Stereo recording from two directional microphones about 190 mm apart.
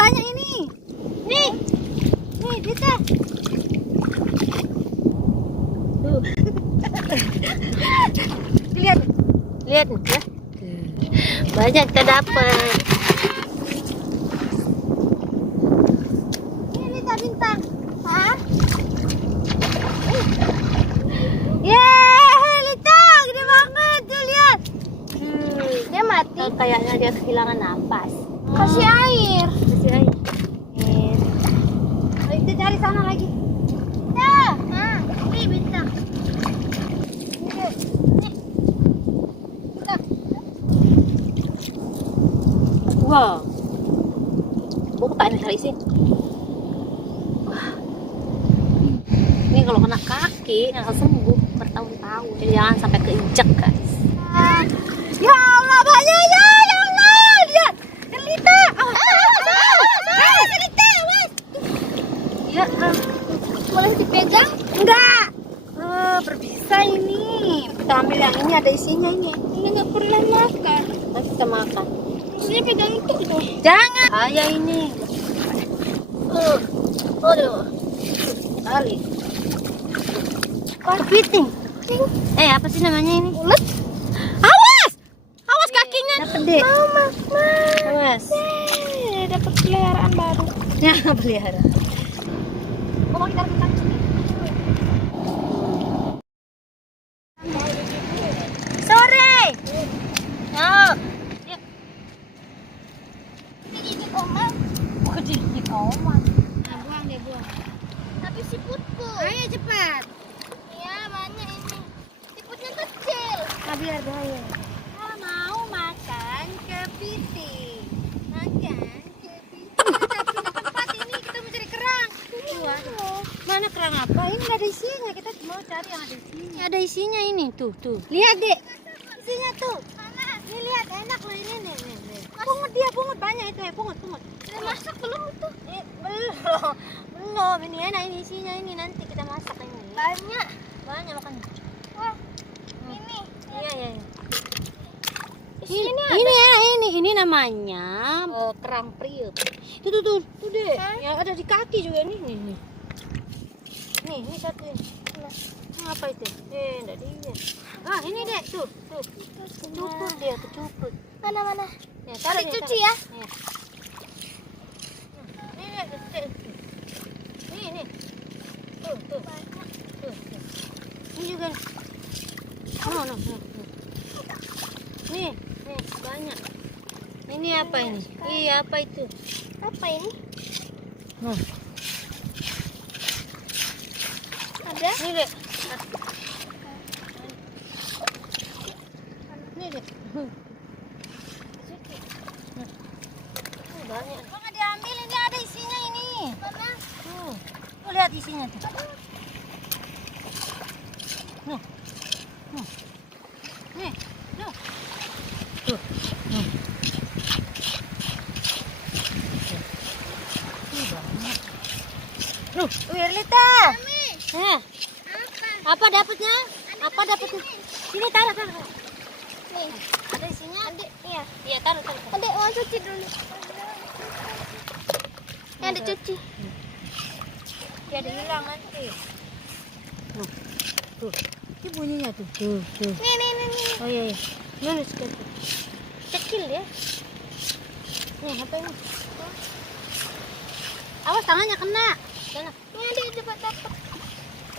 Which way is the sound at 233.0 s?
35° left (ahead or behind).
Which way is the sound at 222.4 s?
35° left (ahead or behind).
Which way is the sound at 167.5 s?
5° right (ahead or behind).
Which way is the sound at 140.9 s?
5° right (ahead or behind).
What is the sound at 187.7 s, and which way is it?
Biting, 20° right (ahead or behind).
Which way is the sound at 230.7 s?
40° left (ahead or behind).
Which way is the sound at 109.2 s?
45° right (ahead or behind).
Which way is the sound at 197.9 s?
10° right (ahead or behind).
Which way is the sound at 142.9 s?
10° left (ahead or behind).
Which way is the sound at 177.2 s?
50° right (ahead or behind).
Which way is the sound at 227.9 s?
10° right (ahead or behind).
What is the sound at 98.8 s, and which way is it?
Horse, 10° left (ahead or behind).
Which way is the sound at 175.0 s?
5° right (ahead or behind).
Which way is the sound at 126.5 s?
55° right (ahead or behind).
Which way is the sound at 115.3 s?
5° right (ahead or behind).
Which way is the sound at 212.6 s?
10° right (ahead or behind).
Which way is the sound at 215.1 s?
50° left (ahead or behind).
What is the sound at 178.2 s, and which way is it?
Speech, 50° right (ahead or behind).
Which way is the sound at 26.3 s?
25° left (ahead or behind).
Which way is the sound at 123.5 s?
50° left (ahead or behind).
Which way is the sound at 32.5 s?
5° left (ahead or behind).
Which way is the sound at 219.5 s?
55° left (ahead or behind).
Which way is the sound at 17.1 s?
Centre (ahead or behind).